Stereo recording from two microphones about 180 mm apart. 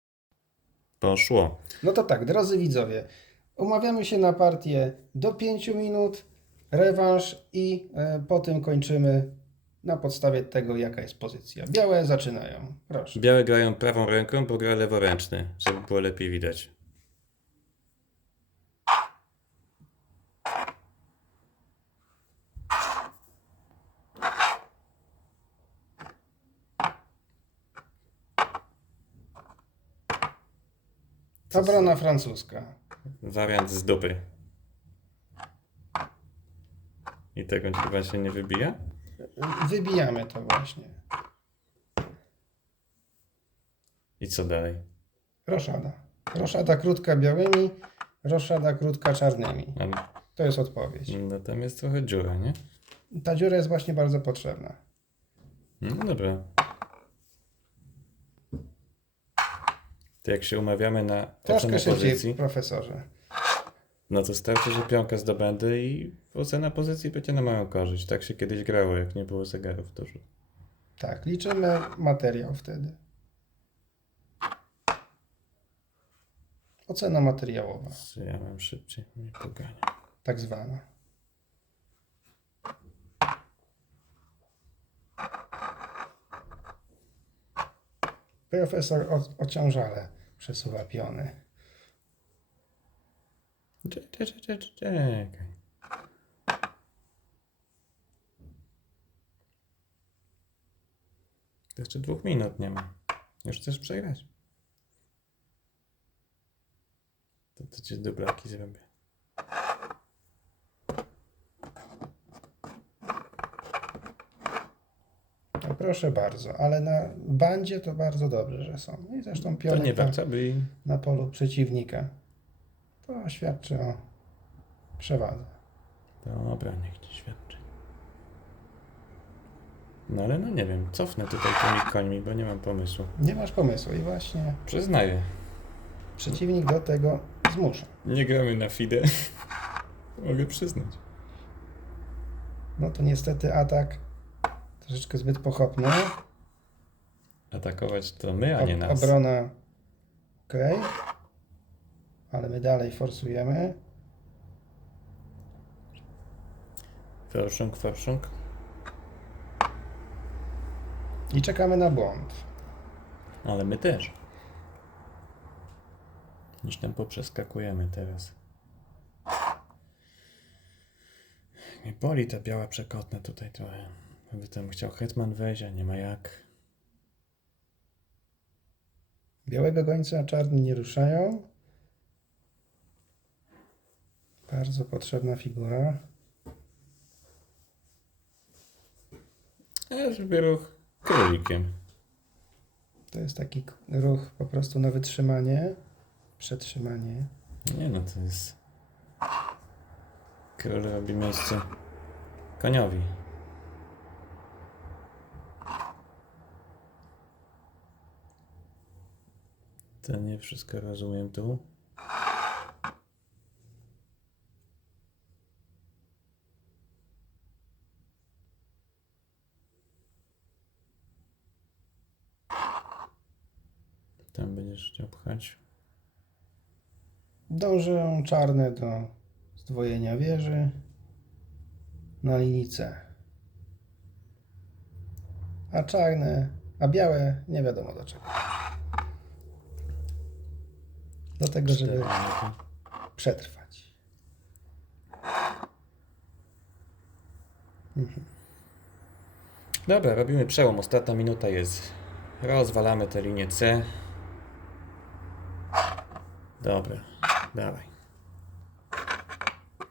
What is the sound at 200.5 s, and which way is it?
Speech, 50° left (ahead or behind).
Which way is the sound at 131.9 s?
50° left (ahead or behind).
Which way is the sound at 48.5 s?
60° right (ahead or behind).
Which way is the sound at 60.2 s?
55° left (ahead or behind).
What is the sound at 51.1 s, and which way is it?
Speech, 55° left (ahead or behind).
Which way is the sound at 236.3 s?
55° right (ahead or behind).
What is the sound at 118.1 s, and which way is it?
Speech, 55° right (ahead or behind).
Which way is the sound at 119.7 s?
50° left (ahead or behind).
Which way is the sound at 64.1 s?
55° left (ahead or behind).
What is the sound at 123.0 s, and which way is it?
Speech, 55° right (ahead or behind).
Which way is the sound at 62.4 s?
55° right (ahead or behind).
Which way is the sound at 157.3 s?
50° left (ahead or behind).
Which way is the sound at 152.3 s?
55° right (ahead or behind).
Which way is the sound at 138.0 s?
55° left (ahead or behind).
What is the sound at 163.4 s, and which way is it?
Speech, 50° left (ahead or behind).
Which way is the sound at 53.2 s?
55° right (ahead or behind).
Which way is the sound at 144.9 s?
55° right (ahead or behind).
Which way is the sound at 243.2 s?
55° right (ahead or behind).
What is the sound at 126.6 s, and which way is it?
Speech, 50° left (ahead or behind).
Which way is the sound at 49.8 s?
55° left (ahead or behind).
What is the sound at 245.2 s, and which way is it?
Gasp, 5° left (ahead or behind).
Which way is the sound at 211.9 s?
10° left (ahead or behind).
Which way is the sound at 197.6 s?
50° left (ahead or behind).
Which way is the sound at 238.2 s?
10° left (ahead or behind).